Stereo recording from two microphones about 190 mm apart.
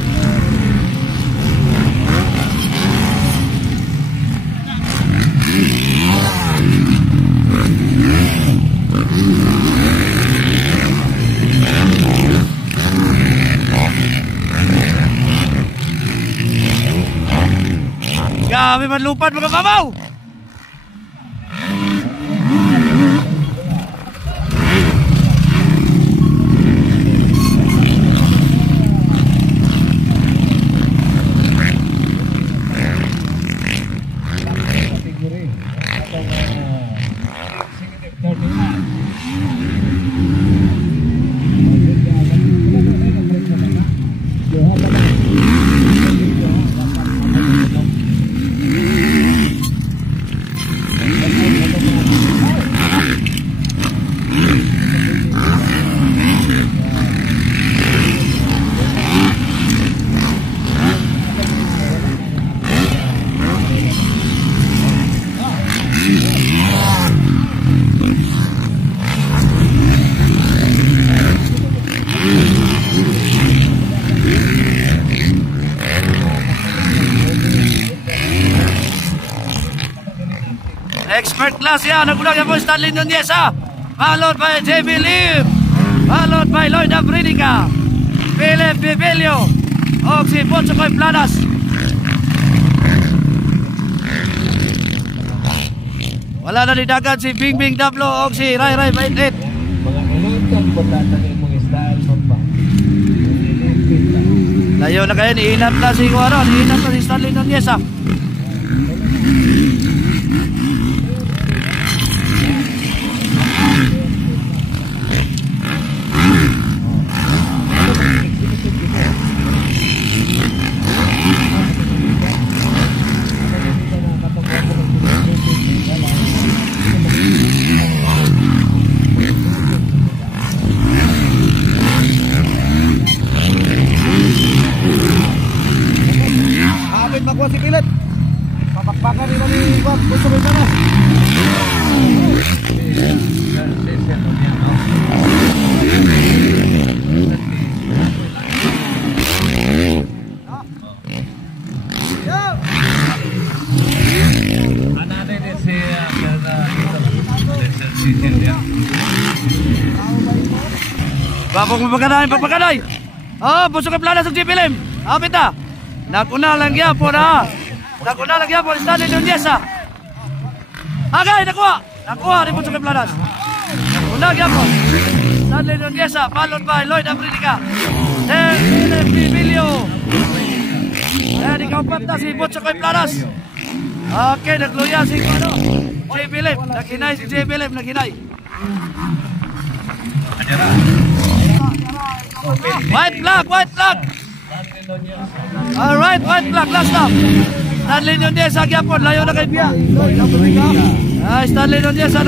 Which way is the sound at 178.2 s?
5° right (ahead or behind).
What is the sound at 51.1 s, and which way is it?
Vehicle, 55° left (ahead or behind).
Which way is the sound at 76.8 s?
60° right (ahead or behind).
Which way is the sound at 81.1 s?
Centre (ahead or behind).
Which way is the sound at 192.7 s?
Centre (ahead or behind).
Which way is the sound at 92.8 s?
20° right (ahead or behind).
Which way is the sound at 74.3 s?
55° left (ahead or behind).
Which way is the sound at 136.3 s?
10° right (ahead or behind).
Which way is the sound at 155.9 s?
65° right (ahead or behind).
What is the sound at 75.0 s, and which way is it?
Music, 60° left (ahead or behind).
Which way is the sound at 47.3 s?
10° left (ahead or behind).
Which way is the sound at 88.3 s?
Centre (ahead or behind).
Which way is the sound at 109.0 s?
55° left (ahead or behind).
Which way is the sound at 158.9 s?
Centre (ahead or behind).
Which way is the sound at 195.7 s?
Centre (ahead or behind).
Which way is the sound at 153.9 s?
55° right (ahead or behind).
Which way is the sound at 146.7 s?
35° left (ahead or behind).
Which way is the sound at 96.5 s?
Centre (ahead or behind).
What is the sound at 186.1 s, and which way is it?
Speech, centre (ahead or behind).